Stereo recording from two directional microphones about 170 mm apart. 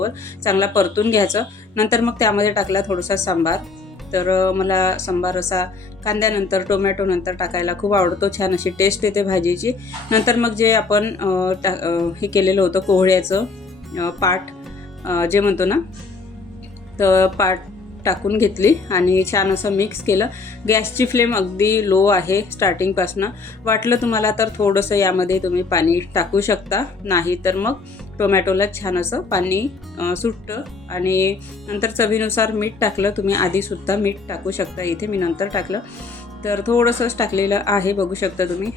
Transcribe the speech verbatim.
चांगला परतून घ्यायचं. नंतर मग त्यामध्ये टाकला थोडासा सांबार. तर मला सांबार असा कांद्यानंतर टोमॅटो नंतर टाकायला खूप आवडतो, छान अशी टेस्ट येते भाजीची. नंतर मग जे आपण टा हे केलेलं होतं कोहळ्याचं पाट जे म्हणतो ना, तर पाट टाकून घेतली आणि छान असं मिक्स केलं. गॅसची फ्लेम अगदी लो आहे स्टार्टिंगपासून. वाटलं तुम्हाला तर थोडंसं यामध्ये तुम्ही पाणी टाकू शकता, नाही तर मग टोमॅटोला छान असं पाणी सुटतं. आणि नंतर चवीनुसार मीठ टाकलं. तुम्ही आधीसुद्धा मीठ टाकू शकता, इथे मी नंतर टाकलं तर थोडंसंच टाकलेलं आहे, बघू शकता तुम्ही.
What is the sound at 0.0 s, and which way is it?
A woman's voice, 20° left (ahead or behind).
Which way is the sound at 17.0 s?
15° left (ahead or behind).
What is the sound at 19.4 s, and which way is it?
Speech, 15° left (ahead or behind).